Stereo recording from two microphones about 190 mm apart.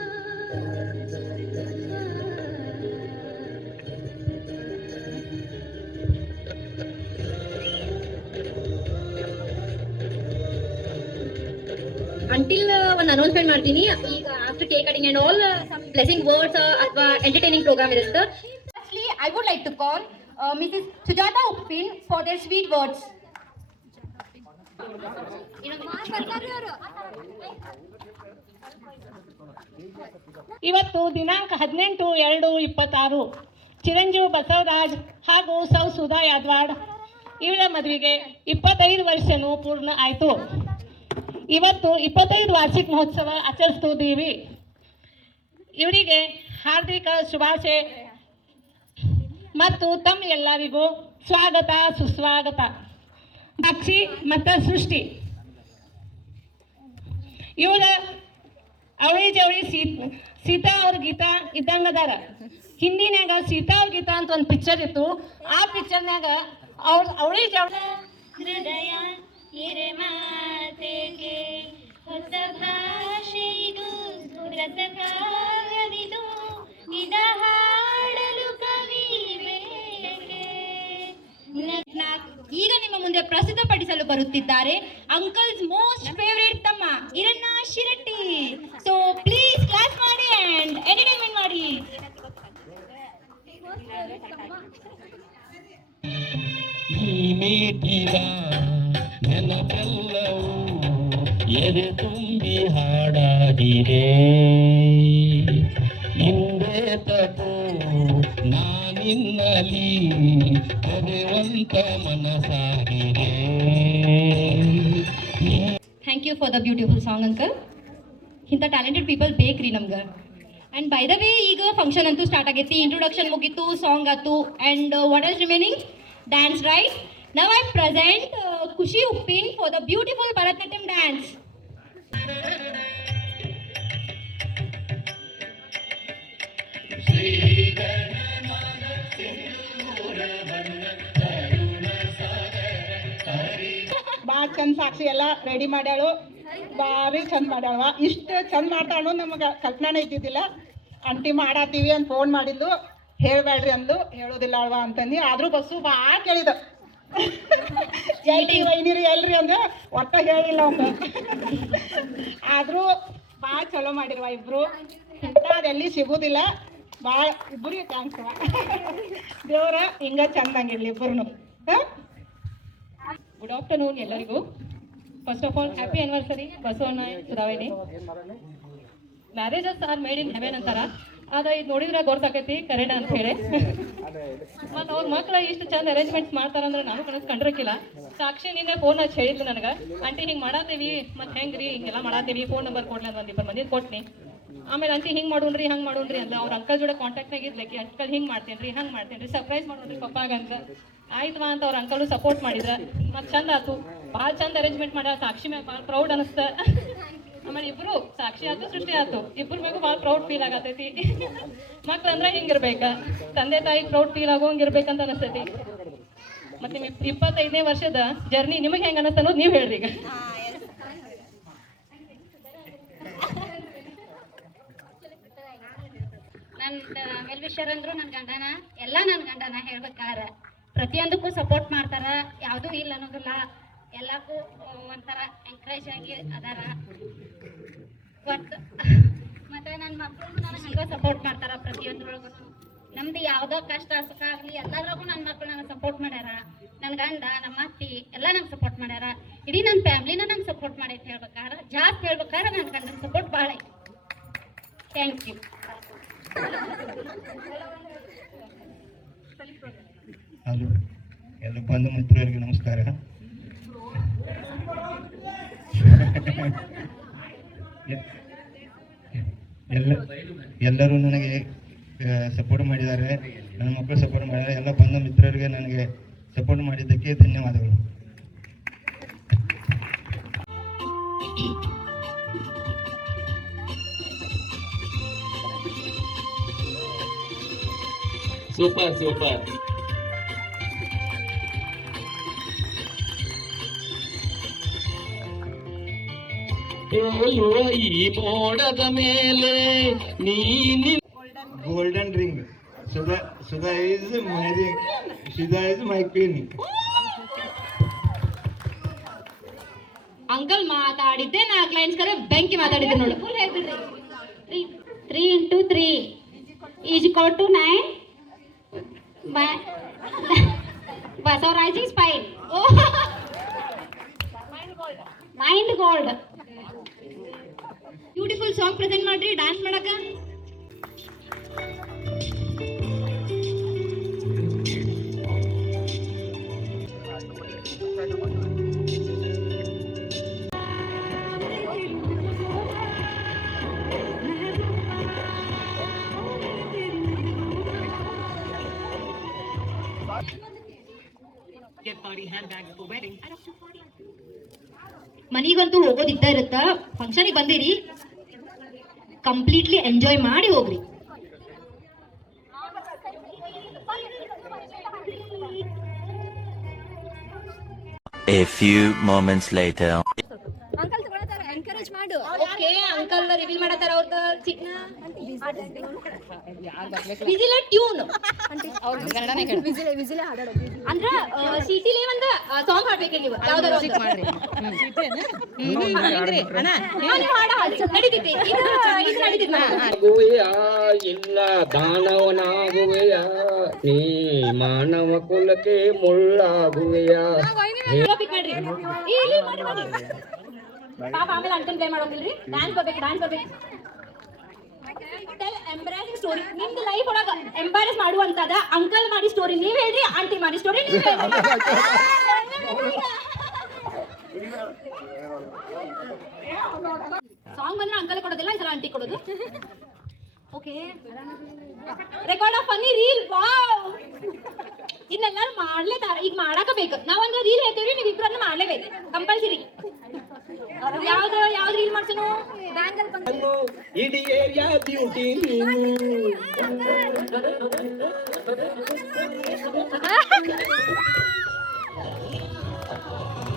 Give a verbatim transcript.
Until uh, one announcement ಮಾಡ್ತೀನಿ. ಈಗ after cake cutting and all uh, some blessing words ಅಥವಾ uh, entertaining program ಇರುತ್ತೆ. Firstly, I would like to call uh, Missus Sujata Uppin for their sweet words. ಇವತ್ತು ದಿನಾಂಕ ಹದಿನೆಂಟು ಎರಡು ಇಪ್ಪತ್ತಾರು ಚಿರಂಜೀವಿ ಬಸವರಾಜ್ ಹಾಗೂ ಸೌ ಸುಧಾ ಯಾದವಾಡ್ ಇವರ ಮದುವೆಗೆ ಇಪ್ಪತ್ತೈದು ವರ್ಷನೂ ಪೂರ್ಣ ಆಯಿತು. ಇವತ್ತು ಇಪ್ಪತ್ತೈದು ವಾರ್ಷಿಕ ಮಹೋತ್ಸವ ಆಚರಿಸ್ತಿದ್ದೀವಿ. ಇವರಿಗೆ ಹಾರ್ದಿಕ ಶುಭಾಶಯ ಮತ್ತು ತಮ್ಮ ಎಲ್ಲರಿಗೂ ಸ್ವಾಗತ ಸುಸ್ವಾಗತ. ಸಾಕ್ಷಿ ಮತ್ತು ಸೃಷ್ಟಿ ಇವರ ಅವಳಿ ಜವಳಿ ಸೀ ಸೀತಾ ಅವ್ರ ಗೀತಾ ಇದ್ದಂಗದಾರ. ಹಿಂದಿನಾಗ ಸೀತಾ ಅವ್ರ ಗೀತಾ ಅಂತ ಒಂದು ಪಿಕ್ಚರ್ ಇತ್ತು. ಆ ಪಿಕ್ಚರ್ನಾಗ ಅವ್ರ ಅವಳಿ ಜವಳಿ ಹೃದಯ ಹಿರೆ ಮಾತೆಗೆ ಹೊಸ ಭಾಷೆ ಇದು ರಸ ಕಾವ್ಯವಿದು ಇದ ಹಾಡಲು ಕವಿ ಬೇಕೆ. ಈಗ ನಿಮ್ಮ ಮುಂದೆ ಪ್ರಸ್ತುತಪಡಿಸಲು ಬರುತ್ತಿದ್ದಾರೆ ಅಂಕಲ್ಸ್ ಮೋಸ್ಟ್ ಫೇವರೇಟ್ ತಮ್ಮ ಇರಣ್ಣ ಶಿರಟ್ಟಿ. ಸೊ ಪ್ಲೀಸ್ ಕ್ಲಾಸ್ ಮಾಡಿ ಅಂಡ್ ಎಂಟರ್ಟೈನ್ಮೆಂಟ್ ಮಾಡಿ. ನೆನಪೆಲ್ಲವೂ ಎದೆ ತುಂಬಿ ಹಾಡಾಡಿದೆ. ಹಿಂದೆ ತಪೋ ನಾನಿನ್ನಲಿ ಕರೆವಂತ ಮನಸಾಗಿದೆ. Thank you for the beautiful song uncle. ಇಂಥ ಟ್ಯಾಲೆಂಟೆಡ್ ಪೀಪಲ್ ಬೇಕ್ರಿ ನಮ್ಗೆ. ಆ್ಯಂಡ್ ಬೈ ದ ವೇ ಈಗ ಫಂಕ್ಷನ್ ಅಂತೂ ಸ್ಟಾರ್ಟ್ ಆಗೈತಿ. ಇಂಟ್ರೊಡಕ್ಷನ್ ಮುಗೀತು, ಸಾಂಗ್ ಆಯ್ತು, and what else remaining? Dance, right? Now I present uh, Kushi Uppin for the beautiful Bharatanatyam dance. ಭಾಳ ಚಂದ ಸಾಕ್ಷಿ ಎಲ್ಲ ರೆಡಿ ಮಾಡ್ಯಾಳು, ಭಾರಿ ಚಂದ ಮಾಡ್ಯಾಳವ. ಇಷ್ಟು ಚಂದ ಮಾಡ್ತಾಳು ನಮಗೆ ಕಲ್ಪನೆ ಇದ್ದಿದ್ದಿಲ್ಲ. ಅಂಟಿ ಮಾಡತ್ತೀವಿ ಅಂತ ಫೋನ್ ಮಾಡಿದ್ದು, ಹೇಳಬೇಡ್ರಿ ಅಂದು, ಹೇಳೋದಿಲ್ಲ ಅಲ್ವಾ ಅಂತಂದು. ಆದರೂ ಬಸ್ಸು ಭಾಳ ಕೇಳಿದ ಎಲ್ರಿ ವೈನಿರಿ ಎಲ್ರಿ ಅಂದ್ರೆ ಒಟ್ಟ ಹೇಳಿಲ್ಲ ಅವ್ನು. ಆದರೂ ಭಾಳ ಚಲೋ ಮಾಡಿರುವ ಇಬ್ರು. ಇಂಥದೆಲ್ಲಿ ಸಿಗೋದಿಲ್ಲ. ಭಾಳ ಇಬ್ಬರಿಗೆ ಥ್ಯಾಂಕ್ಸ್. ದೇವರ ಹಿಂಗೆ ಚಂದಂಗಿರಲಿ ಇಬ್ಬರು. ಗುಡ್ ಆಫ್ಟರ್ನೂನ್ ಎಲ್ಲರಿಗೂ. First of all happy anniversary Basavanna ಸುಧಾವಣಿ. Marriages are made in heaven ಅಂತಾರ. ಆದರೆ ಇದು ನೋಡಿದ್ರೆ ಗೊತ್ತಾಕೈತಿ ಕರೆನ ಅಂತ ಹೇಳಿ. ಮತ್ತು ಅವ್ರ ಮಕ್ಳು ಇಷ್ಟು ಚಂದ ಅರೇಂಜ್ಮೆಂಟ್ಸ್ ಮಾಡ್ತಾರಂದ್ರೆ ನಾನು ಕನಸು ಕಂಡಿರಕ್ಕಿಲ್ಲ. ಸಾಕ್ಷಿ ನಿನ್ನೆ ಫೋನ್ ಹಚ್ಚಿ ಹೇಳಿದ್ಲು ನನಗೆ, ಆಂಟಿ ಹಿಂಗೆ ಮಾಡತ್ತೀವಿ ಮತ್ತು ಹೆಂಗೆ ರೀ ಹಿಂಗೆಲ್ಲ ಮಾಡತ್ತೀವಿ, ಫೋನ್ ನಂಬರ್ ಕೊಡ್ಲಿ ಅಂತ ಒಂದು ಇಬ್ಬರು ಮಂದಿ ಕೊಟ್ನಿ. ಆಮೇಲೆ ಅಂಟಿ ಹಿಂಗೆ ಮಾಡೋಣ್ರಿ ಹಂಗೆ ಮಾಡೋಣ್ರಿ ಅಂತ ಅವ್ರ ಅಂಕಲ್ ಜೋಡೆ ಕಾಂಟ್ಯಾಕ್ಟ್ನಾಗ ಇರ್ಲಿಕ್ಕೆ, ಅಂಕಲ್ ಹಿಂಗೆ ಮಾಡ್ತೇನೆ ರೀ ಹಂಗೆ ಮಾಡ್ತೇನೆ ರೀ ಸರ್ಪ್ರೈಸ್ ಮಾಡೋಣ್ರಿ ಪಪ್ಪಾಗಂತ. ಆಯ್ತವಾ ಅಂತ ಅವ್ರ ಅಂಕಲು ಸಪೋರ್ಟ್ ಮಾಡಿದ್ರೆ ಮತ್ತು ಚಂದ ಆಯ್ತು. ಭಾಳ ಚಂದ ಅರೇಂಜ್ಮೆಂಟ್ ಮಾಡ್ಯಾರ. ಸಾಕ್ಷಿ ಮ್ಯಾಗ ಭಾಳ ಪ್ರೌಡ್ ಅನಿಸ್ತ. ಆಮೇಲೆ ಇಬ್ರು ಸಾಕ್ಷಿ ಆಯ್ತು ಸೃಷ್ಟಿ ಆಯ್ತು ಇಬ್ರ ಮೇಗೂ ಭಾಳ ಪ್ರೌಡ್ ಫೀಲ್ ಆಗತೈತಿ. ಮಕ್ಳು ಅಂದ್ರೆ ಹಿಂಗಿರ್ಬೇಕ, ತಂದೆ ತಾಯಿ ಪ್ರೌಡ್ ಫೀಲ್ ಆಗೋಂಗಿರ್ಬೇಕಂತ ಅನಿಸ್ತೈತಿ. ಮತ್ತೆ ನಿಮ್ ಇಪ್ಪತ್ತೈದನೇ ವರ್ಷದ ಜರ್ನಿ ನಿಮಗೆ ಹೆಂಗ ಅನಿಸ್ತ ಅನ್ನೋದು ನೀವು ಹೇಳ್ರಿ ಈಗ. ನನ್ ವೆಲ್ವಿಷರ್ ಅಂದ್ರು ನನ್ ಗಂಡನ ಎಲ್ಲಾ ನನ್ ಗಂಡನ ಹೇಳ್ಬೇಕಾರ ಪ್ರತಿಯೊಂದಕ್ಕೂ ಸಪೋರ್ಟ್ ಮಾಡ್ತಾರ, ಯಾವ್ದೂ ಇಲ್ಲ ಅನ್ನೋದಿಲ್ಲ, ಎಲ್ಲಕ್ಕೂ ಒಂಥರ ಎಂಕರೇಜ್ ಆಗಿ ಅದಾರ. ಬಟ್ ಮತ್ತೆ ನನ್ನ ಮಕ್ಕಳು ನನಗೆ ಹಂಗ ಸಪೋರ್ಟ್ ಮಾಡ್ತಾರ ಪ್ರತಿಯೊಂದ್ರೊಳಗೂ. ನಮ್ದು ಯಾವ್ದೋ ಕಷ್ಟ ಸುಖ ಆಗಲಿ ಎಲ್ಲರಿಗೂ ನನ್ನ ಮಕ್ಕಳು ನಂಗೆ ಸಪೋರ್ಟ್ ಮಾಡ್ಯಾರ. ನನ್ನ ಗಂಡ ನಮ್ಮ ಅತ್ತಿ ಎಲ್ಲ ನಂಗೆ ಸಪೋರ್ಟ್ ಮಾಡ್ಯಾರ. ಇಡೀ ನನ್ನ ಫ್ಯಾಮಿಲಿನ ನಂಗೆ ಸಪೋರ್ಟ್ ಮಾಡೈತೆ ಹೇಳ್ಬೇಕಾರ. ಜಾಸ್ತಿ ಹೇಳ್ಬೇಕಾರ ನನ್ನ ಗಂಡನ ಸಪೋರ್ಟ್ ಭಾಳ ಐತಿ. Thank you. ಹಲೋ, ಎಲ್ಲ ಬಂಧು ಮಿತ್ರರಿಗೆ ನಮಸ್ಕಾರ. ಎಲ್ಲ ಎಲ್ಲರೂ ನನಗೆ ಸಪೋರ್ಟ್ ಮಾಡಿದ್ದಾರೆ, ನನ್ನ ಮಕ್ಕಳು ಸಪೋರ್ಟ್ ಮಾಡಿದ್ದಾರೆ. ಎಲ್ಲ ಬಂಧು ಮಿತ್ರರಿಗೆ ನನಗೆ ಸಪೋರ್ಟ್ ಮಾಡಿದ್ದಕ್ಕೆ ಧನ್ಯವಾದಗಳು. Super super. ಹೇಳುವ ಈ ಮೋಡದ ಮೇಲೆ ನೀನಿ golden ring. Sudha Sudha is my ring, Sudha is my queen. Uncle ಮಾತಾಡಿದ್ದೆ ನಾಲ್ಕು ಲೈನ್ಸ್ ಕರೆ ಬೆಂಕಿ ಮಾತಾಡಿದ್ದೆ ನೋಡು. Full ಹೇಳ್ಬಿಡ್ರಿ. Three into three is equal to nine. Basavaraj is fine. Mind gold. Beautiful song present ಮಾಡ್ರಿ ಡ್ಯಾನ್ಸ್ ಮಾಡಕ. ಮನಿಗಂತೂ ಹೋಗೋದಿದ್ದ ಇರುತ್ತ, ಫಂಕ್ಷನ್ಗೆ ಬಂದಿರಿ ಕಂಪ್ಲೀಟ್ಲಿ ಎಂಜಾಯ್ ಮಾಡಿ ಹೋಗ್ರಿ. A few moments later. Uncle ತಗೊಳ್ಳತಾರ, encourage ಮಾಡು. ಓಕೆ, ಅಂಕಲ್ ರಿವೀಲ್ ಮಾಡತಾರ ಅವ್ರ ಚಿಕ್ನ ವಿಜಿಲ್ ಟ್ಯೂನ್ ಅವ್ರ ಕನ್ನಡನೇ ಹೇಳಿ. ವಿಜಿಲ್ ವಿಜಿಲ್ ಹಾಡೋದು ಅಂದ್ರ ಸಿಟಿಲಿ ಒಂದು ಸಾಂಗ್ ಹಾಡಬೇಕು ನೀವು. ಯಾವ್ದಾರ ಮ್ಯೂಸಿಕ್ ಮಾಡ್ರಿ. ಹ್ಮ್ ಹಾಡ್ರಿ ಅಣ್ಣ, ನೀವು ಹಾಡ ಹಾಡಿ ನಡೀತಿದೆ. ಇದು ಇದು ನಡೀತಿದೆ. ಆಗುವೆಯಾ ಇಲ್ಲ ದಾನವನಾಗುವೆಯಾ, ನೀ ಮಾನವ ಕುಲಕ್ಕೆ ಮುಳ್ಳಾಗುವೆಯಾ. ಟಾಪಿಕ್ ಮಾಡ್ರಿ. ಇಲ್ಲಿ ಮಾಡಿ ಮಾಡಿ ಪಾಪ ಆಮೇಲೆ ಅಂಕಲ್ ಪ್ಲೇ ಮಾಡೋದಿಲ್ರಿ. ಡ್ಯಾನ್ಸ್ ಬರ್ಬೇಕು, ಡ್ಯಾನ್ಸ್ ಬರ್ಬೇಕು. Tell ಎಂಬರಾಸಿಂಗ್ story. ನಿಮ್ದು ಲೈಫ್ ಒಳಗ ಎಂಬಾರಸ್ ಮಾಡುವಂತದ ಅಂಕಲ್ ಮಾಡಿ ಸ್ಟೋರಿ ನೀವ್ ಹೇಳ್ರಿ, ಆಂಟಿ ಮಾಡಿ ಸ್ಟೋರಿ ನೀವ್ ಹೇಳ್ರಿ. ಸಾಂಗ್ ಬಂದ್ರೆ ಅಂಕಲ್ ಕೊಡೋದಿಲ್ಲ, ಈ ಸಲ ಆಂಟಿ ಕೊಡೋದು. Okay, record of funny reel. Wow, ಇದನ್ನೆಲ್ಲರೂ ಮಾಡ್ಲೇತಾರ. ಈಗ ಮಾಡಾಕ ಬೇಕು. ನಾವೊಂದು ರೀಲ್ ಹೇಳ್ತೇವ್ರಿ, ನೀವ್ ಇಬ್ಬರನ್ನ ಮಾಡ್ಲೇಬೇಕು ಕಂಪಲ್ಸರಿ. ಯಾವ್ದು ಯಾವ್ದು ರೀಲ್ ಮಾಡ್ಸನು? ಇಡೀ ಏರಿಯಾ ಬ್ಯೂಟಿ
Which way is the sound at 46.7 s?
40° right (ahead or behind).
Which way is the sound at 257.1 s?
55° right (ahead or behind).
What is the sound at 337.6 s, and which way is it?
Music, 40° right (ahead or behind).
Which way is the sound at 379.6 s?
60° right (ahead or behind).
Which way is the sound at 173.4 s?
35° right (ahead or behind).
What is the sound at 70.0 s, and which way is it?
Music, 35° right (ahead or behind).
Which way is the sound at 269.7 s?
45° right (ahead or behind).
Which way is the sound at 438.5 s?
50° right (ahead or behind).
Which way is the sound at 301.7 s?
35° right (ahead or behind).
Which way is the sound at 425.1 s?
25° right (ahead or behind).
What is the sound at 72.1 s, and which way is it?
Child singing, 35° right (ahead or behind).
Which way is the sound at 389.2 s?
60° right (ahead or behind).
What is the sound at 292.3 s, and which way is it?
Music, 5° right (ahead or behind).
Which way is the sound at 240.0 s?
45° right (ahead or behind).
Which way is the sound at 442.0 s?
35° right (ahead or behind).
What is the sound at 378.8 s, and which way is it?
Speech, 40° left (ahead or behind).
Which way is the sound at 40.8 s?
40° left (ahead or behind).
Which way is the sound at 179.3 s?
35° right (ahead or behind).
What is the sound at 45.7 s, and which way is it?
A woman's voice, 40° right (ahead or behind).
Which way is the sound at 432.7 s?
50° right (ahead or behind).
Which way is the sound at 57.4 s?
40° right (ahead or behind).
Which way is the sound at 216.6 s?
35° right (ahead or behind).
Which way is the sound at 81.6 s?
40° right (ahead or behind).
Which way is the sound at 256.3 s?
55° right (ahead or behind).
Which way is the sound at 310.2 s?
30° right (ahead or behind).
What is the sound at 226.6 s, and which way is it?
A woman's voice, 55° right (ahead or behind).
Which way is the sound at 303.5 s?
35° right (ahead or behind).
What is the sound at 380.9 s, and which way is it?
A man's voice, 10° right (ahead or behind).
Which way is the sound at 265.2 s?
20° right (ahead or behind).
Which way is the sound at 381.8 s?
60° right (ahead or behind).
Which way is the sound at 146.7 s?
35° right (ahead or behind).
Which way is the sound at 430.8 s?
25° right (ahead or behind).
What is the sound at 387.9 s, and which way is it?
Speech, 60° right (ahead or behind).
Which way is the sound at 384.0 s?
45° right (ahead or behind).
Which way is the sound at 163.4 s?
35° right (ahead or behind).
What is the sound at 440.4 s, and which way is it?
Music, 50° right (ahead or behind).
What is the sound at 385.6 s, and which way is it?
Speech, 55° left (ahead or behind).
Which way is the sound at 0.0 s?
55° right (ahead or behind).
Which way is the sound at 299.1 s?
5° right (ahead or behind).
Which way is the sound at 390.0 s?
60° right (ahead or behind).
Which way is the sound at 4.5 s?
55° right (ahead or behind).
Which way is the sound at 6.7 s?
55° right (ahead or behind).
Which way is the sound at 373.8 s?
60° right (ahead or behind).